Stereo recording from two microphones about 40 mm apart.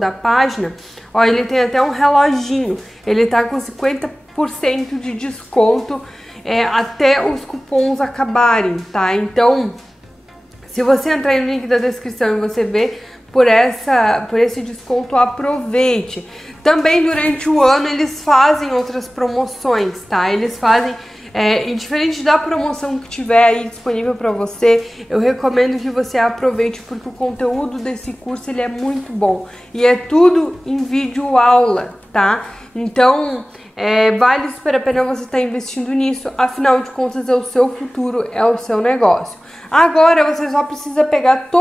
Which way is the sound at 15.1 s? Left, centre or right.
Left.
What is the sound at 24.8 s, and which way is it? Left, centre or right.
A woman's voice, centre.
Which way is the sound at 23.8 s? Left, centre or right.
Centre.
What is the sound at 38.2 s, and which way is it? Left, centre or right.
A woman's voice, left.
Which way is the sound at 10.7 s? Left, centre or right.
Centre.